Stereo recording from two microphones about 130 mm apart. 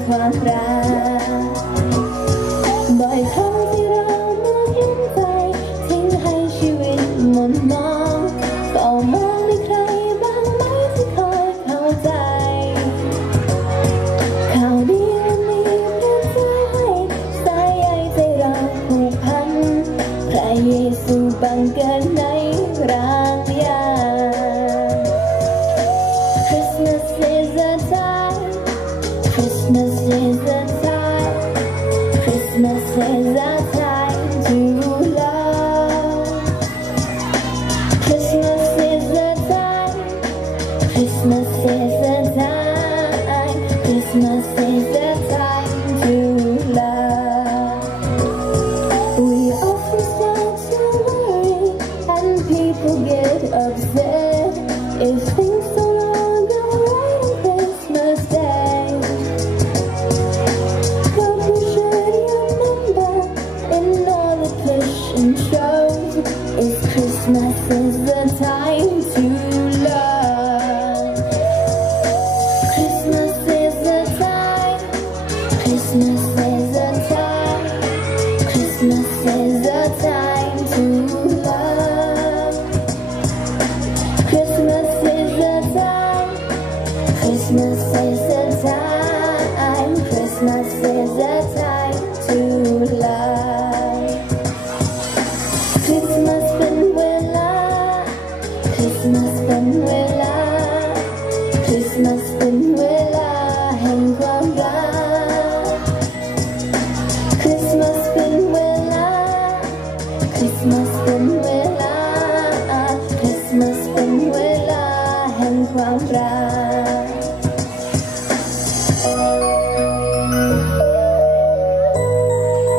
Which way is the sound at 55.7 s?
25° left (ahead or behind).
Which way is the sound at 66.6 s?
30° left (ahead or behind).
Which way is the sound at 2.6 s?
30° left (ahead or behind).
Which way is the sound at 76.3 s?
30° left (ahead or behind).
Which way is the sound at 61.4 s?
30° left (ahead or behind).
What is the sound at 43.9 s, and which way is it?
Music, 30° left (ahead or behind).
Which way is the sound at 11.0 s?
25° left (ahead or behind).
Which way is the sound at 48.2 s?
35° left (ahead or behind).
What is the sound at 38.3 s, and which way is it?
Music, 25° left (ahead or behind).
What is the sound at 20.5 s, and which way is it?
Music, 30° left (ahead or behind).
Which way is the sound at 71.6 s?
65° left (ahead or behind).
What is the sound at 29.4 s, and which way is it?
Music, 25° left (ahead or behind).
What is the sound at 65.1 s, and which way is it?
Music, 65° left (ahead or behind).